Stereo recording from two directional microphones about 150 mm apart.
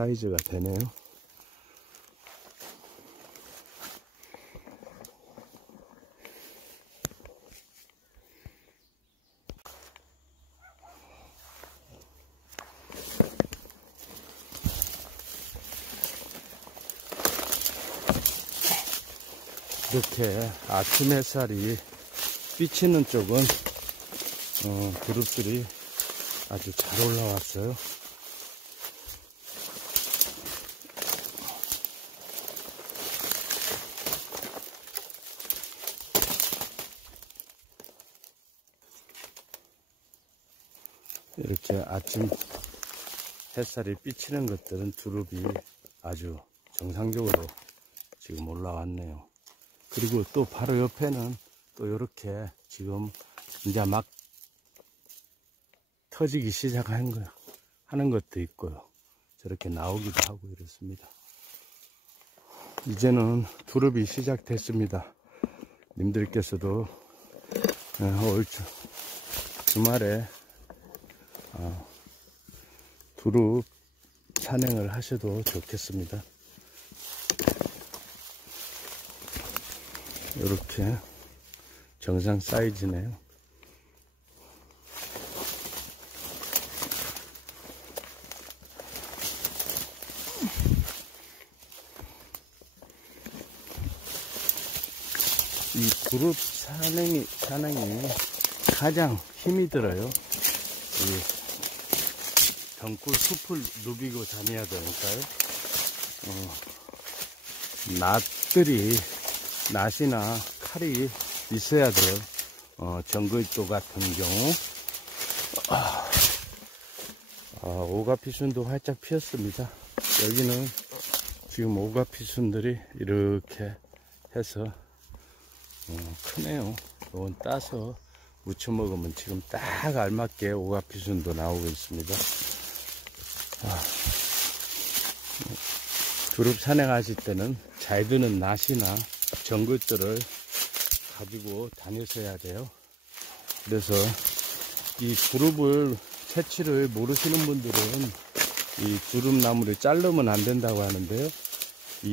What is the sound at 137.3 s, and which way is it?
Speech, 25° right (ahead or behind).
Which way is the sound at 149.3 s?
35° right (ahead or behind).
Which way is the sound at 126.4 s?
Centre (ahead or behind).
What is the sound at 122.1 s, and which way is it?
Speech, 10° right (ahead or behind).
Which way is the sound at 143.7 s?
25° right (ahead or behind).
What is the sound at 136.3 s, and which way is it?
Speech, 5° right (ahead or behind).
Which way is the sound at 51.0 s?
25° right (ahead or behind).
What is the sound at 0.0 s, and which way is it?
Speech, 25° right (ahead or behind).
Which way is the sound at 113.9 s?
30° left (ahead or behind).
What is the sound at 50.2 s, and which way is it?
Speech, 45° right (ahead or behind).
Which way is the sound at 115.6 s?
30° left (ahead or behind).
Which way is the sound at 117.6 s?
15° right (ahead or behind).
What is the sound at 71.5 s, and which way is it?
Speech, 15° left (ahead or behind).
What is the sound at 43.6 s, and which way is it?
Speech, 15° right (ahead or behind).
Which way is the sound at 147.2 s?
10° right (ahead or behind).